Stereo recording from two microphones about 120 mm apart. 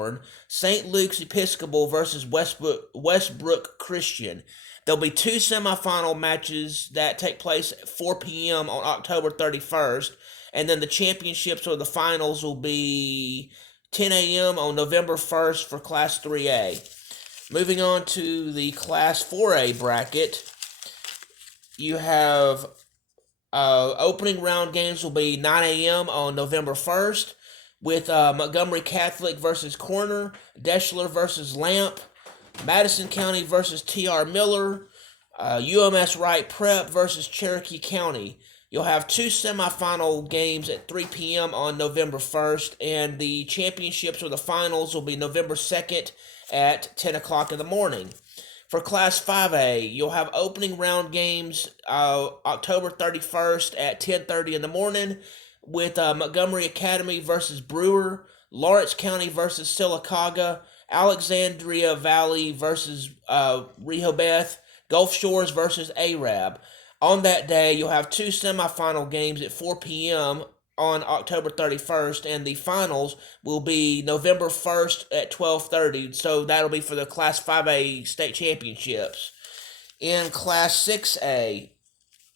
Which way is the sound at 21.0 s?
55° left (ahead or behind).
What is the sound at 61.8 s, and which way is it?
Speech, 35° left (ahead or behind).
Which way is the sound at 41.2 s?
35° left (ahead or behind).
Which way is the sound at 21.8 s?
30° left (ahead or behind).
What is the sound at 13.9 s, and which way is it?
Speech, 30° left (ahead or behind).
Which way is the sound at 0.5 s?
30° left (ahead or behind).